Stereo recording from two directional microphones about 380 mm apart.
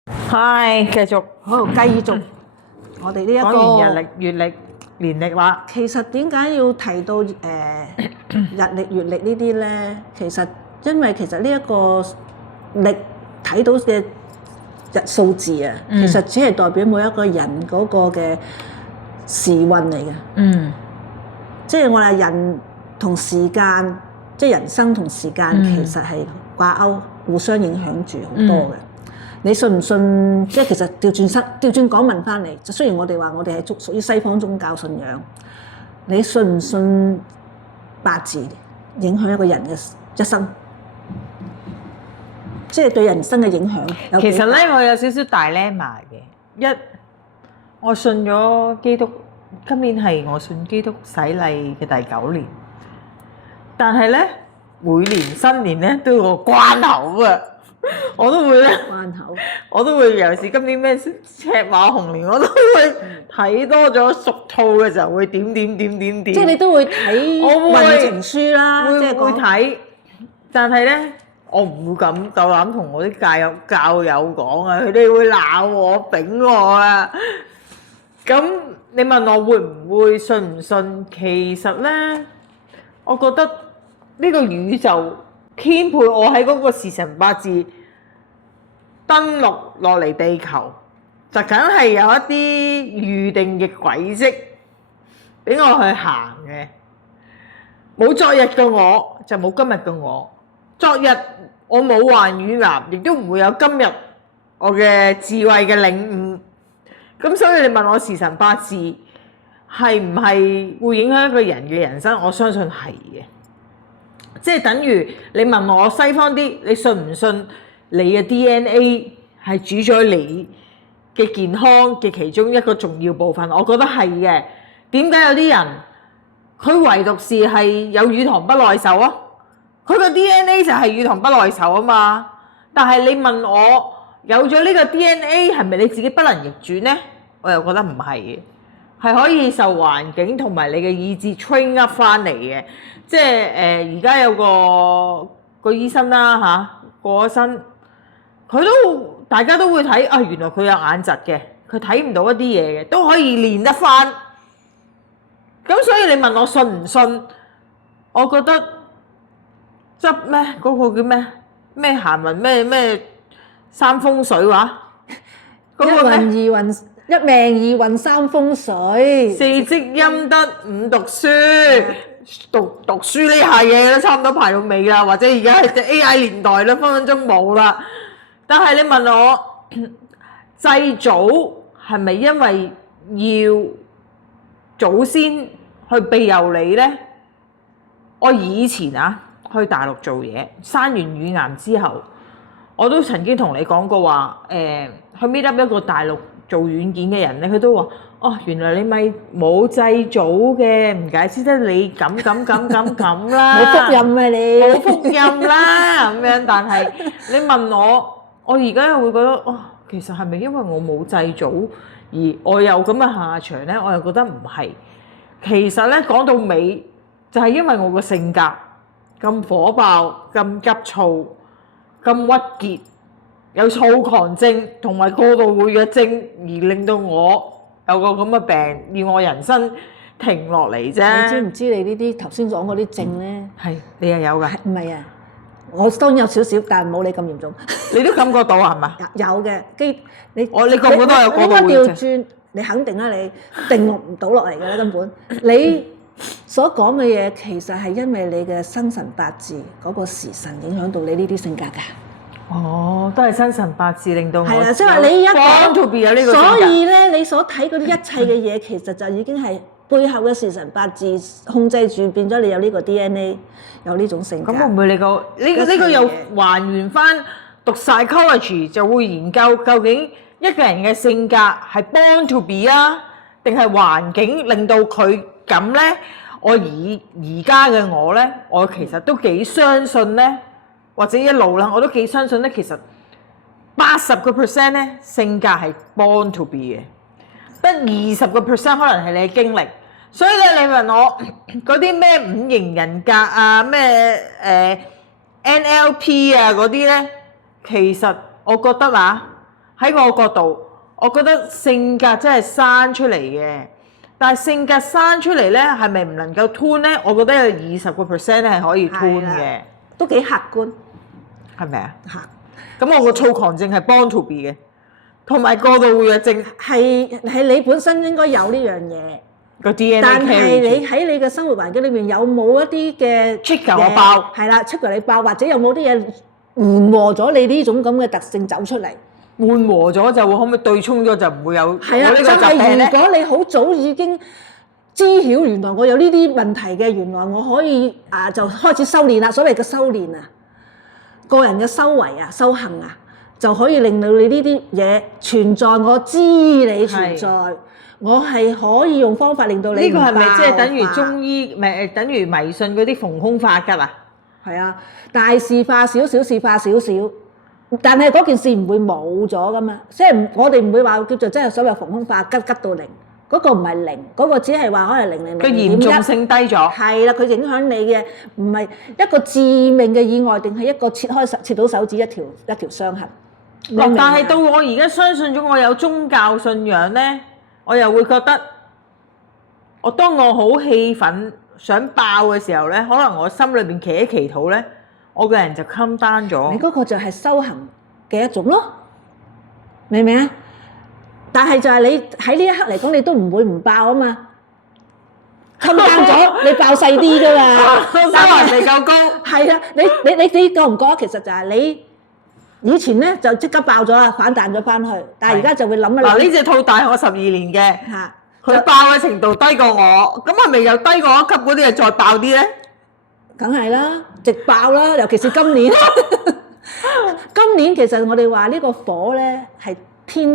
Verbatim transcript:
係繼續，好繼續我哋呢一個講完日曆、月曆、年曆啦。其實點解要提到誒、呃、日曆、月曆呢啲咧？其實因為其實呢一個曆睇到嘅日數字啊，嗯、其實只係代表每一個人嗰個嘅時運嚟嘅。嗯，即係我話人同時間，即係人生同時間，嗯、其實係掛鈎、互相影響住好多嘅。嗯你信唔信？即係其實調轉身、調轉講問翻嚟，就雖然我哋話我哋係屬屬於西方宗教信仰，你信唔信八字影響一個人嘅一生？即係對人生嘅影響。其實咧，我有少少dilemma嘅。一，我信咗基督，今年係我信基督洗禮嘅第九年，但係咧每年新年咧都有個關口啊！我都會咧，關口，我都會尤其是今年咩赤馬紅年，我都會睇多咗屬兔嘅時候會點點點點點。即係你都會睇運程書啦，會會睇。但係咧，我唔會咁夠膽同我啲教友教友講啊，佢哋會鬧我、丙我啊。咁你問我會唔會信唔信？其實咧，我覺得呢個宇宙牽配我喺嗰個時辰八字登陸落嚟地球，就梗係有一啲預定嘅軌跡俾我去行嘅。冇昨日嘅我，就冇今日嘅我。昨日我冇患乳癌，亦都唔會有今日我嘅智慧嘅領悟。咁所以你問我時辰八字係唔係會影響一個人嘅人生？我相信係嘅。即係等於你問我西方啲，你信唔信你嘅 D N A 係主宰你嘅健康嘅其中一個重要部分？我覺得係嘅。點解有啲人佢唯獨是係有乳糖不耐受啊？佢個 D N A 就係乳糖不耐受啊嘛。但係你問我有咗呢個 D N A 係咪你自己不能逆轉呢？我又覺得唔係嘅，係可以受環境同埋你嘅意志 train up 翻嚟嘅。即係誒，而家有個個醫生啦嚇，過咗身，佢都大家都會睇啊，原來佢有眼疾嘅，佢睇唔到一啲嘢嘅，都可以練得翻。咁所以你問我信唔信？我覺得執咩嗰個叫咩咩行運咩咩三風水話，嗰個咩一運二運一命二運三風水，四積陰德五讀書。讀讀書呢下嘢都差唔多排到尾啦，或者而家係隻 A I 年代啦，分分鐘冇啦。但係你問我祭祖係咪因為要祖先去庇佑你呢？我以前啊去大陸做嘢，生完乳癌之後，我都曾經同你講過話，誒、呃、去 meet up 一個大陸做軟件嘅人咧，佢都話。哦，原來你咪冇祭祖嘅，唔解釋得你咁咁咁咁咁啦，冇福蔭啊你，冇福蔭啦咁樣。但係你問我，我而家又會覺得，哦，其實係咪因為我冇祭祖而我有咁嘅下場咧？我又覺得唔係。其實咧講到尾，就係因為我個性格， 咁火爆、咁急躁、咁鬱結，有躁狂症同埋過度活躍症，而令到我有個咁嘅病，要我人生停落嚟啫。你知唔知你呢啲頭先講嗰啲症咧？係、嗯、你又有㗎？唔係啊，我當然有少少，但係冇你咁嚴重。你都感覺到係嘛？有嘅，基你我你覺唔覺得有過度活躍症？你肯定啦，你定落唔到落嚟㗎啦，根本你所講嘅嘢其實係因為你嘅生辰八字嗰個時辰影響到你呢啲性格㗎。哦，都係生辰八字令到我。係啊，即係話你一講，所以咧你所睇嗰啲一切嘅嘢，其實就已經係背後嘅時辰八字控制住，變咗你有呢個 D N A， 有呢種性格。咁會唔會你個呢個呢個又還原翻讀 psychology 就會研究究竟一個人嘅性格係 born to be 啊，定係環境令到佢咁咧？我而而家嘅我咧，我其實都幾相信咧，或者一路啦，我都幾相信咧，其實八十個 percent 咧性格係 born to be 嘅，得二十個 percent 可能係你嘅經歷。所以咧，你問我嗰啲咩五型人格啊，咩誒、呃、N L P 啊嗰啲咧，其實我覺得啊，喺我角度，我覺得性格真係生出嚟嘅。但係性格生出嚟咧，係咪唔能夠 tune 咧？我覺得有二十個 percent 咧係可以 tune 嘅，都幾客觀，係咪啊？嚇！咁我個躁狂症係 born to be 嘅，同埋過度活躍症係係你本身應該有呢樣嘢個 D N A， 但係你喺你嘅生活環境裏面有冇一啲嘅 trigger 我爆係啦 trigger 你爆，或者有冇啲嘢緩和咗你呢種咁嘅特性走出嚟？緩和咗就會可唔可以對沖咗就唔會有係啊？就係如果你好早已經知曉原來我有呢啲問題嘅，原來我可以啊就開始修練啦。所謂嘅修練啊，個人嘅修為啊、修行啊，就可以令到你呢啲嘢存在。我知你存在，我係可以用方法令到你呢個係咪即係等於中醫？咪等於迷信嗰啲逢凶化吉啊？係啊，大事化小，小事化少少。但係嗰件事唔會冇咗噶嘛，即係我哋唔會話叫做真係所謂逢凶化吉，吉到零，嗰個唔係零，嗰個只係話可能零零零點一，佢嚴重性低咗。係啦，佢影響你嘅唔係一個致命嘅意外，定係一個切開切到手指一條一條傷痕。但係到我而家相信咗我有宗教信仰咧，我又會覺得，我當我好氣憤想爆嘅時候咧，可能我心裏邊祈一祈禱咧。我個人就 calm down 咗。你嗰個就係修行嘅一種咯，明唔明啊？但係就係你喺呢一刻嚟講，你都唔會唔爆啊嘛。calm down 咗，你爆細啲噶嘛。修行未夠高。係啊，你你你你覺唔覺得其實就係你以前咧就即刻爆咗啦，反彈咗翻去，但係而家就會諗一諗。嗱，呢隻套大我十二年嘅，佢爆嘅程度低過我，咁係咪又低過一級嗰啲，係再爆啲咧？梗係啦，直爆啦！尤其是今年，今年其實我哋話呢個火咧係天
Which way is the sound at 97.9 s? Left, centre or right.
Left.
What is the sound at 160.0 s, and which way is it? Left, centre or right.
A woman's voice, left.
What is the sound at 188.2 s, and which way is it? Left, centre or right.
Speech, left.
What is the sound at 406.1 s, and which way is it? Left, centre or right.
Speech, left.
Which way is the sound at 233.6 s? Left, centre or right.
Left.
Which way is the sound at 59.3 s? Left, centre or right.
Left.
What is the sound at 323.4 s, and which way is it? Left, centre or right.
A woman's voice, left.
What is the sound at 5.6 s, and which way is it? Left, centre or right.
A woman's voice, right.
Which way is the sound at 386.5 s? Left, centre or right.
Right.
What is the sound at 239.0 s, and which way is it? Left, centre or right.
A woman's voice, right.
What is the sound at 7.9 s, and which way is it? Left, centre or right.
Speech, left.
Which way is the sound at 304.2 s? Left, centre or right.
Left.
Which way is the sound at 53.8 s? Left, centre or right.
Left.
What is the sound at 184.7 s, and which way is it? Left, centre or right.
A woman's voice, left.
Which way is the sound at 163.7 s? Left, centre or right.
Left.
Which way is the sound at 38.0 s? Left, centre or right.
Right.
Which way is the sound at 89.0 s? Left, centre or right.
Left.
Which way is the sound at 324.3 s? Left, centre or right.
Right.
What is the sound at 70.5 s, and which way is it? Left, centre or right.
A woman's voice, left.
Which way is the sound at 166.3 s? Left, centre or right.
Right.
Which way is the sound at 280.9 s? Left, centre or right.
Left.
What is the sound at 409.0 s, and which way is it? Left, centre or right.
Speech, left.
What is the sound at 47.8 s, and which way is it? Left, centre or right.
A woman's voice, left.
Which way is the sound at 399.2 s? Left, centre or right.
Right.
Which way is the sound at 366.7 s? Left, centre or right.
Right.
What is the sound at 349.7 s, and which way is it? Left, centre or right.
A woman's voice, left.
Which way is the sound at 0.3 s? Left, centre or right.
Left.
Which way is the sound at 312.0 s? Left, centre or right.
Right.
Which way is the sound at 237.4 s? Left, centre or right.
Right.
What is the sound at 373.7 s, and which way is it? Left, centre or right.
A woman's voice, left.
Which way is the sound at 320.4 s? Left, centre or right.
Right.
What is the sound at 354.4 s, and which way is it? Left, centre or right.
A woman's voice, right.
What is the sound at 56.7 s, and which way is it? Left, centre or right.
Speech, left.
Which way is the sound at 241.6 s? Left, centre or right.
Right.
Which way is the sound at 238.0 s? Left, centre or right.
Left.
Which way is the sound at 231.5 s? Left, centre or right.
Centre.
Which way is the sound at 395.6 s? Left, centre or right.
Centre.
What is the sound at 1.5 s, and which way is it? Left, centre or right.
A woman's voice, right.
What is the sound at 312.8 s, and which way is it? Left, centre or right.
A woman's voice, left.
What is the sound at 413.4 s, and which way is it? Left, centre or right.
A woman's voice, right.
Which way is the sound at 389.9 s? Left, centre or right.
Right.